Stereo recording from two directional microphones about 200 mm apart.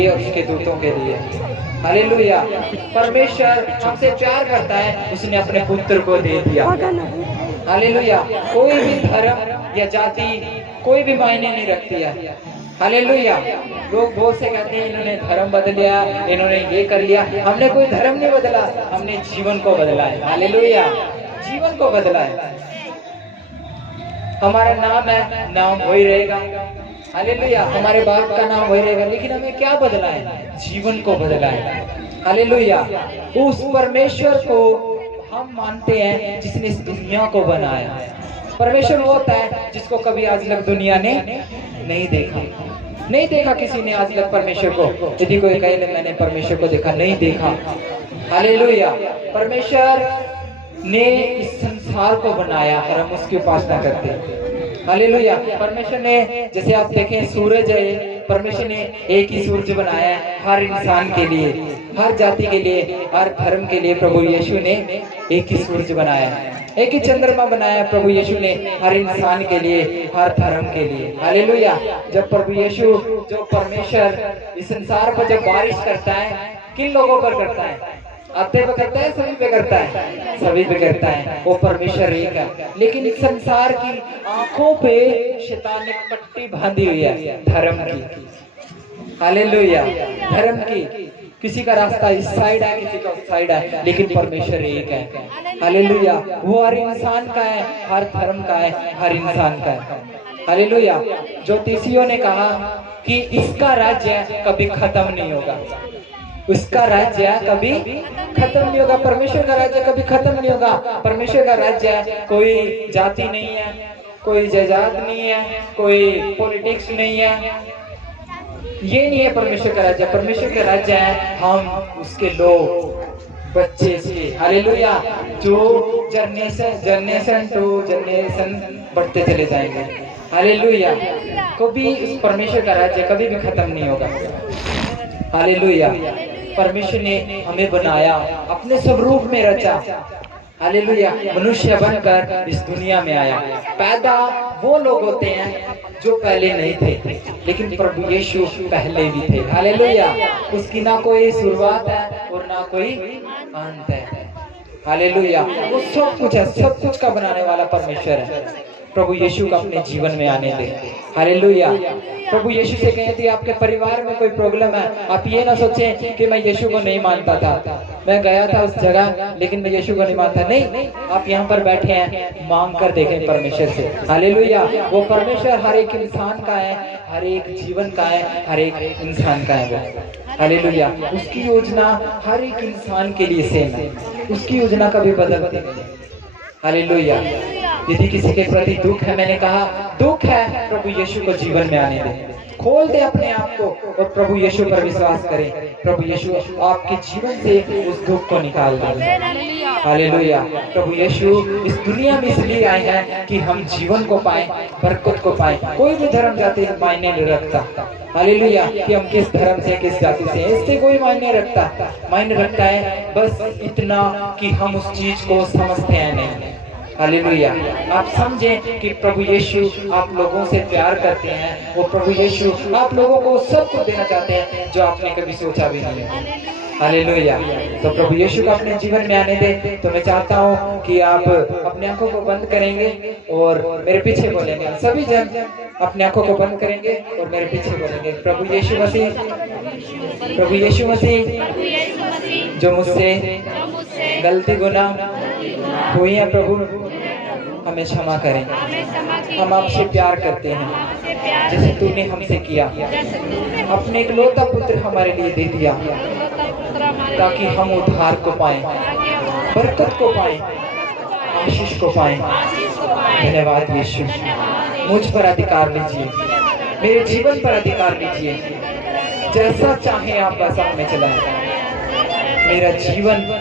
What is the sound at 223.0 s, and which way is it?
A man's voice, 30° right (ahead or behind).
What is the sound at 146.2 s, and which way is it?
Speech, 30° right (ahead or behind).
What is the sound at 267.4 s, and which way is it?
Speech, 35° right (ahead or behind).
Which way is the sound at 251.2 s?
40° right (ahead or behind).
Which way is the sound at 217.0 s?
30° right (ahead or behind).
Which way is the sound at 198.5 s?
35° right (ahead or behind).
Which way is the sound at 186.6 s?
30° right (ahead or behind).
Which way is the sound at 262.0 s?
35° right (ahead or behind).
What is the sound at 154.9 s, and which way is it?
Speech, 30° right (ahead or behind).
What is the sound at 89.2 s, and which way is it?
A man's voice, 30° right (ahead or behind).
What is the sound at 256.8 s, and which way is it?
Speech, 35° right (ahead or behind).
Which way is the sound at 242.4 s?
30° right (ahead or behind).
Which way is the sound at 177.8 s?
30° right (ahead or behind).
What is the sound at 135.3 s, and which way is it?
A man's voice, 30° right (ahead or behind).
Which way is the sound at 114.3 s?
30° right (ahead or behind).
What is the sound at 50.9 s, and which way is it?
A man's voice, 30° right (ahead or behind).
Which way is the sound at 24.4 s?
30° right (ahead or behind).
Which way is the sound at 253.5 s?
30° right (ahead or behind).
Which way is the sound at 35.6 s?
30° right (ahead or behind).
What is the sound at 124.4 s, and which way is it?
A man's voice, 25° right (ahead or behind).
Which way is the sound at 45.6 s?
30° right (ahead or behind).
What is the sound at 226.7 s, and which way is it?
A man's voice, 30° right (ahead or behind).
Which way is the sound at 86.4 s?
30° right (ahead or behind).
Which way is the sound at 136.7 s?
30° right (ahead or behind).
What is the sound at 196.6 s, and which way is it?
A man's voice, 30° right (ahead or behind).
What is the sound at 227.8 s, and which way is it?
A man's voice, 35° right (ahead or behind).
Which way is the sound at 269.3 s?
30° right (ahead or behind).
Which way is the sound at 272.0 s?
40° right (ahead or behind).